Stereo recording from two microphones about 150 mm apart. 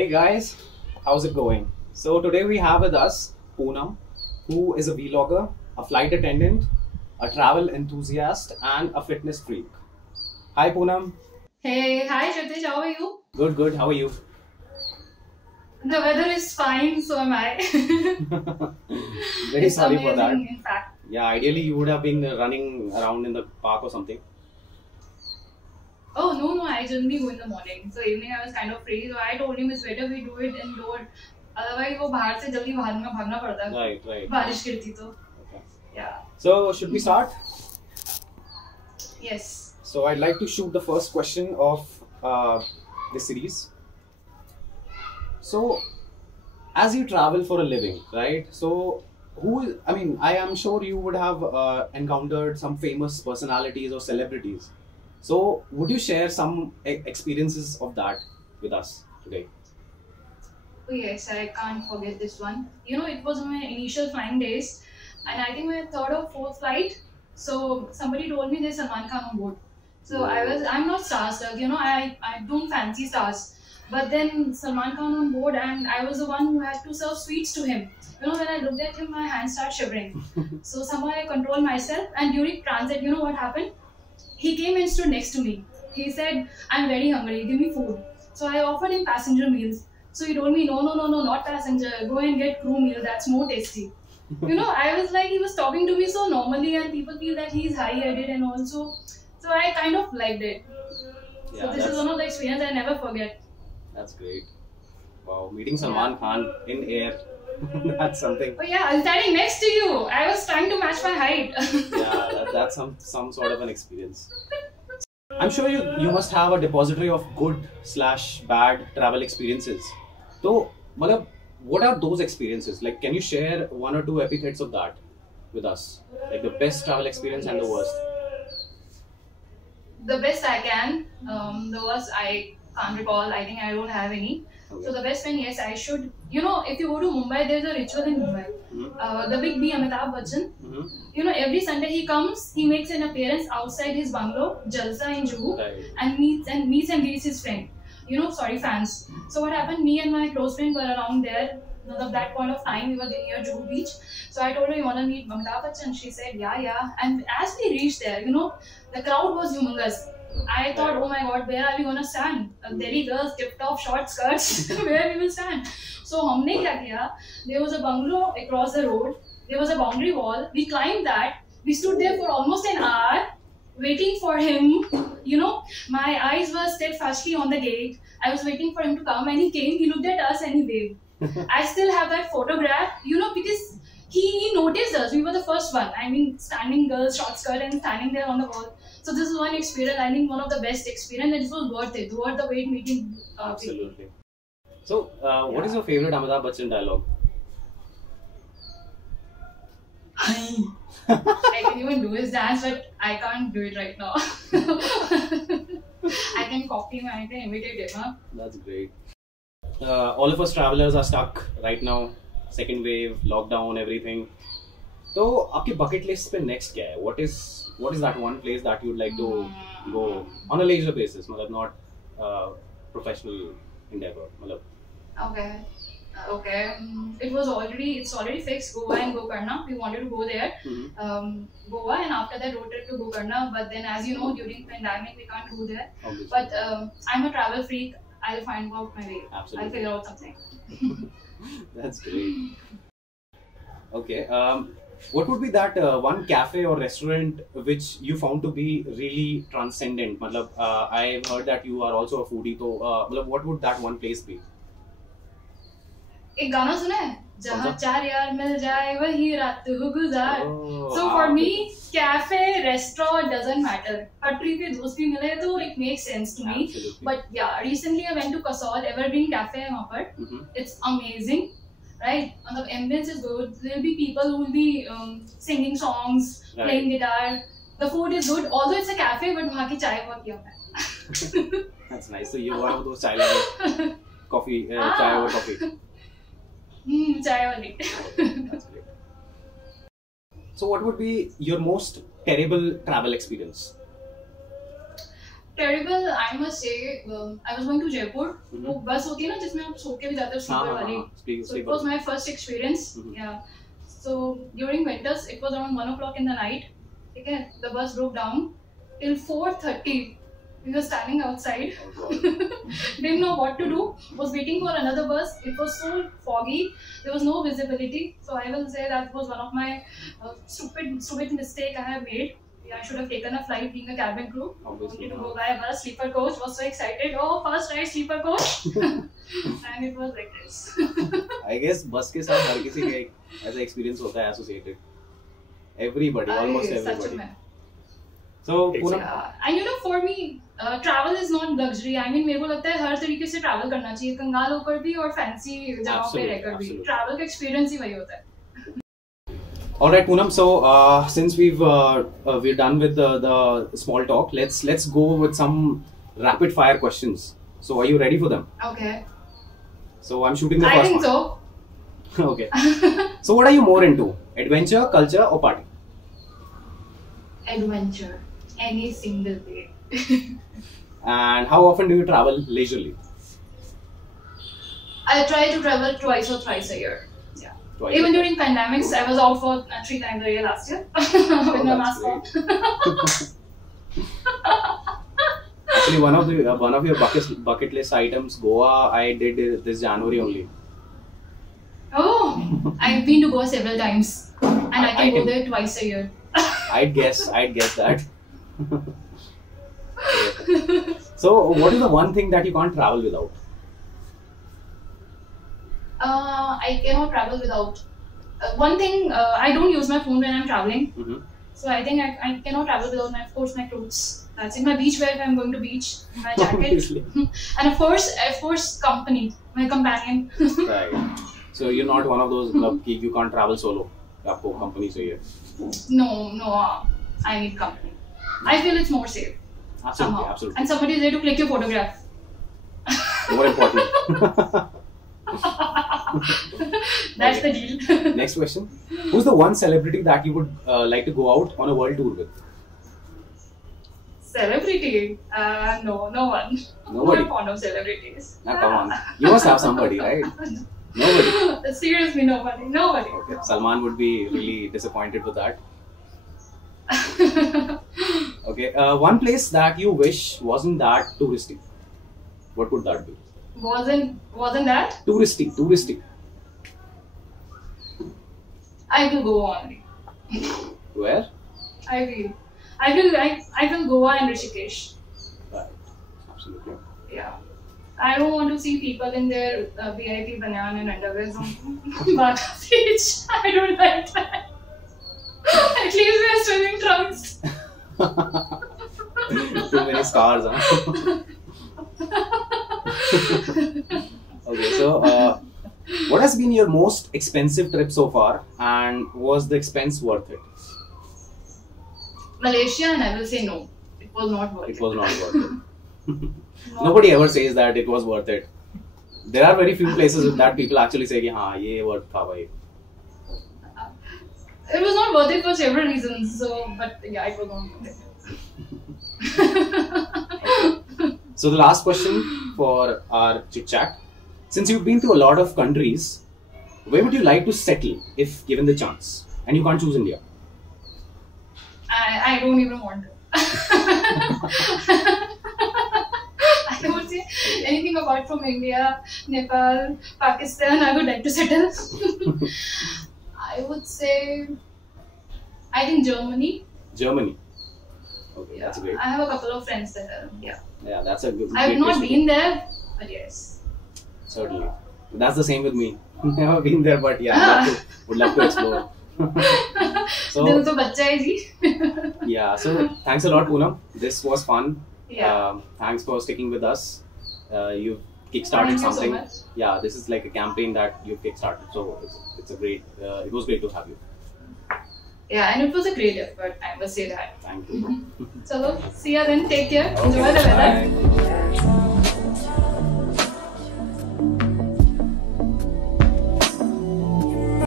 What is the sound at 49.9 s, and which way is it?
Speech, centre (ahead or behind).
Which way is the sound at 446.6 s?
Centre (ahead or behind).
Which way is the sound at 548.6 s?
Centre (ahead or behind).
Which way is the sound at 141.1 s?
Centre (ahead or behind).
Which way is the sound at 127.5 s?
Centre (ahead or behind).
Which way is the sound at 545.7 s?
Centre (ahead or behind).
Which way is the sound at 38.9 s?
Centre (ahead or behind).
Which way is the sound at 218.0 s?
50° right (ahead or behind).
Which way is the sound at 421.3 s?
Centre (ahead or behind).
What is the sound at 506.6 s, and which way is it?
A woman's voice, centre (ahead or behind).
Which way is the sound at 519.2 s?
Centre (ahead or behind).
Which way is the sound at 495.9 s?
Centre (ahead or behind).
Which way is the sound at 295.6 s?
Centre (ahead or behind).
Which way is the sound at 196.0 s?
50° right (ahead or behind).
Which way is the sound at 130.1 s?
Centre (ahead or behind).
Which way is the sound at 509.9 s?
Centre (ahead or behind).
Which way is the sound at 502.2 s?
Centre (ahead or behind).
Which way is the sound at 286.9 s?
Centre (ahead or behind).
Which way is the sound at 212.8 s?
50° right (ahead or behind).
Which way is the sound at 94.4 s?
Centre (ahead or behind).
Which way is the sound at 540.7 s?
Centre (ahead or behind).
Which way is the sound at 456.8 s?
Centre (ahead or behind).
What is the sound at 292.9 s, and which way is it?
Speech, 50° right (ahead or behind).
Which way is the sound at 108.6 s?
Centre (ahead or behind).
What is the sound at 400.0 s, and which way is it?
Gasp, centre (ahead or behind).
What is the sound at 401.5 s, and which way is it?
A woman's voice, centre (ahead or behind).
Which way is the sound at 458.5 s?
45° right (ahead or behind).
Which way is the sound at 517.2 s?
Centre (ahead or behind).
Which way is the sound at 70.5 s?
Centre (ahead or behind).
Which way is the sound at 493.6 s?
Centre (ahead or behind).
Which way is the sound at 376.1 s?
Centre (ahead or behind).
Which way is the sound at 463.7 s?
Centre (ahead or behind).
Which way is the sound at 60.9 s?
Centre (ahead or behind).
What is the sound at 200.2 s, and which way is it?
A woman's voice, centre (ahead or behind).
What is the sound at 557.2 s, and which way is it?
A woman's voice, centre (ahead or behind).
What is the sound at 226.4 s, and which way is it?
Speech, centre (ahead or behind).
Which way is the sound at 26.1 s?
Centre (ahead or behind).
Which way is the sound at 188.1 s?
Centre (ahead or behind).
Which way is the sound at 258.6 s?
Centre (ahead or behind).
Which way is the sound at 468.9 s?
Centre (ahead or behind).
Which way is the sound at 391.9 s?
Centre (ahead or behind).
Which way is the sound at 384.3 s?
Centre (ahead or behind).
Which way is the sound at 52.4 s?
45° right (ahead or behind).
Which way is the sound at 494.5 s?
Centre (ahead or behind).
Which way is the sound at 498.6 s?
50° right (ahead or behind).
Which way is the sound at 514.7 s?
Centre (ahead or behind).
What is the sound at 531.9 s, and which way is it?
Chuckle, centre (ahead or behind).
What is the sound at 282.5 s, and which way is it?
A woman's voice, centre (ahead or behind).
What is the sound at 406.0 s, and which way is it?
A woman's voice, centre (ahead or behind).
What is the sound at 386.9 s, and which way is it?
A woman's voice, centre (ahead or behind).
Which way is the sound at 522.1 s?
Centre (ahead or behind).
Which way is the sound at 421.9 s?
Centre (ahead or behind).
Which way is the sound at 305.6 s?
Centre (ahead or behind).